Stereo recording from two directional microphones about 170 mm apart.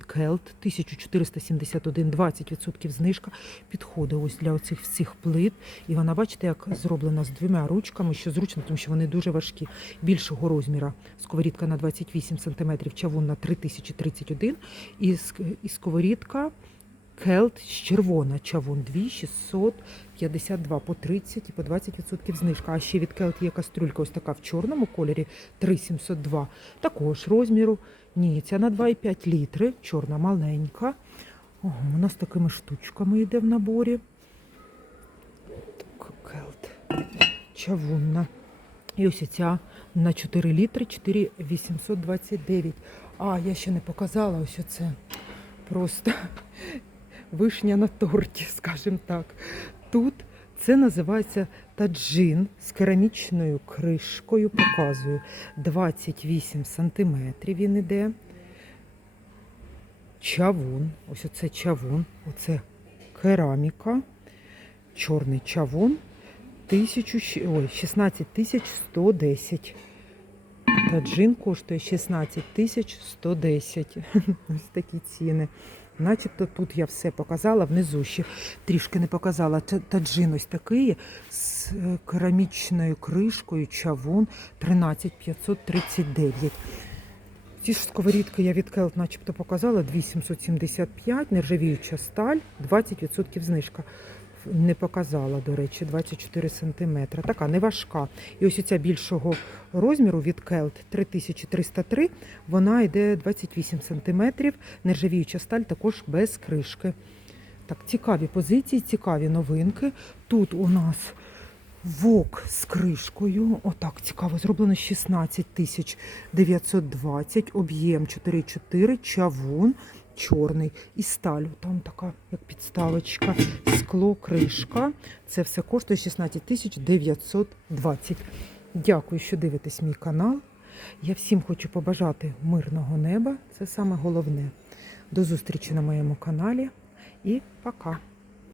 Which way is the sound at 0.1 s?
Centre (ahead or behind).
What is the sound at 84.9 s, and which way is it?
Speech, 10° left (ahead or behind).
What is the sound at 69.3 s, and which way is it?
Speech, 10° right (ahead or behind).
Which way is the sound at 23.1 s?
5° right (ahead or behind).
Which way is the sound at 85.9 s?
15° right (ahead or behind).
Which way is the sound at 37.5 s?
Centre (ahead or behind).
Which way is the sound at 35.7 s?
Centre (ahead or behind).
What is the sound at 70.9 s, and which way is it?
Speech, 10° right (ahead or behind).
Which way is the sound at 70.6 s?
30° right (ahead or behind).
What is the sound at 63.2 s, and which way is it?
Speech, centre (ahead or behind).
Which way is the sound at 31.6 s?
20° right (ahead or behind).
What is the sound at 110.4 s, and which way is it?
Speech, 10° right (ahead or behind).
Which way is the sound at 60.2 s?
5° right (ahead or behind).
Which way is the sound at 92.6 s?
10° right (ahead or behind).